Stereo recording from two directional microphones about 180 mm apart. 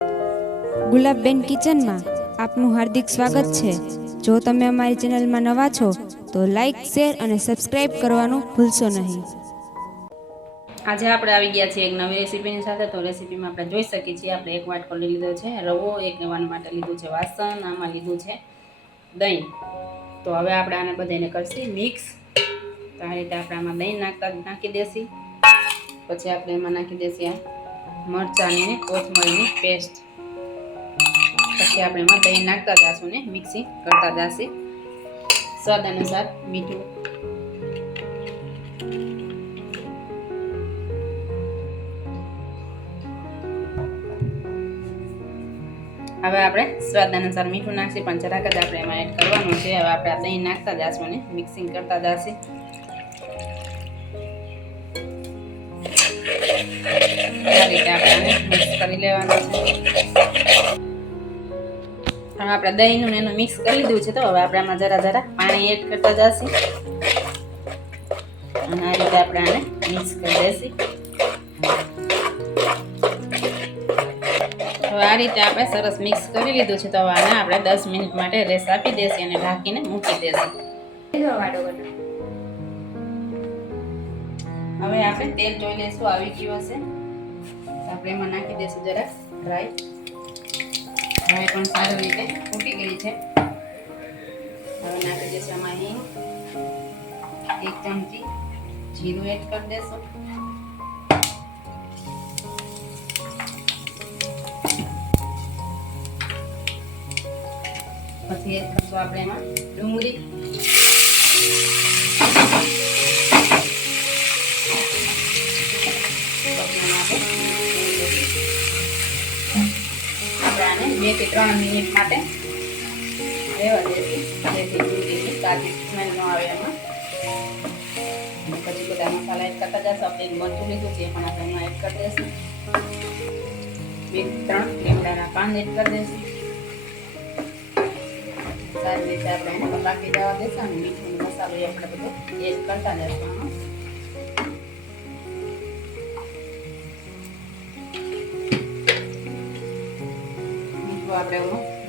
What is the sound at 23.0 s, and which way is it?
A woman's voice, 10° right (ahead or behind).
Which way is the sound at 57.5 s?
10° right (ahead or behind).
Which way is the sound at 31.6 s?
20° right (ahead or behind).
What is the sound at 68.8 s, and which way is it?
A woman's voice, 15° right (ahead or behind).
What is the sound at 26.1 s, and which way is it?
Speech, 30° right (ahead or behind).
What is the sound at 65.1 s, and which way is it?
A woman's voice, 15° right (ahead or behind).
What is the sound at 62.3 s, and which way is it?
A woman's voice, 10° right (ahead or behind).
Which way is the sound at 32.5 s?
20° right (ahead or behind).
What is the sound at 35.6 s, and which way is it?
A woman's voice, 35° right (ahead or behind).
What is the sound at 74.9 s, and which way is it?
A woman's voice, 5° right (ahead or behind).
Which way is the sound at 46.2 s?
10° right (ahead or behind).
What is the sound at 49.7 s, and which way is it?
A woman's voice, 20° right (ahead or behind).